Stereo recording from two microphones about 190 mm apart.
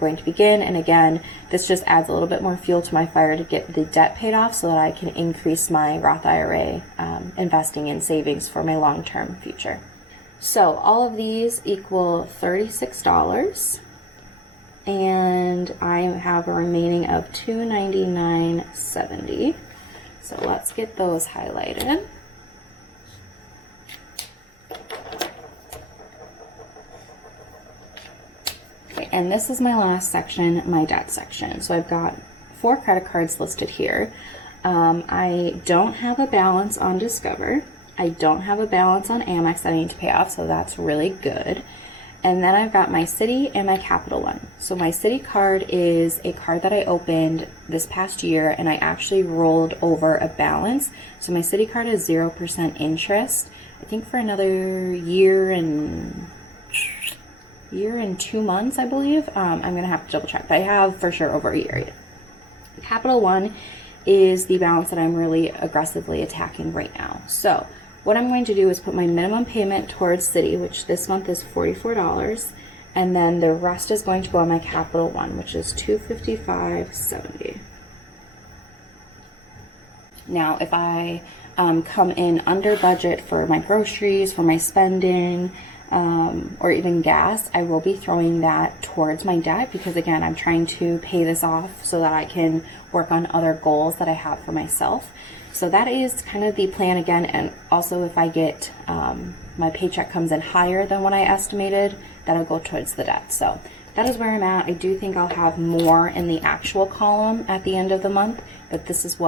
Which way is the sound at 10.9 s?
30° left (ahead or behind).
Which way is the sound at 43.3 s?
15° left (ahead or behind).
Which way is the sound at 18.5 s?
35° left (ahead or behind).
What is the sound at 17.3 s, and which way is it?
Speech, 45° left (ahead or behind).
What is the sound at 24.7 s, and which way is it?
Typewriter, 25° left (ahead or behind).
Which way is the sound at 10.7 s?
50° left (ahead or behind).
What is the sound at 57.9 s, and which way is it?
A woman's voice, 40° left (ahead or behind).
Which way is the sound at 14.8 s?
30° left (ahead or behind).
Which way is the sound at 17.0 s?
30° left (ahead or behind).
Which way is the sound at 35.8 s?
40° left (ahead or behind).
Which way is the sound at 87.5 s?
40° left (ahead or behind).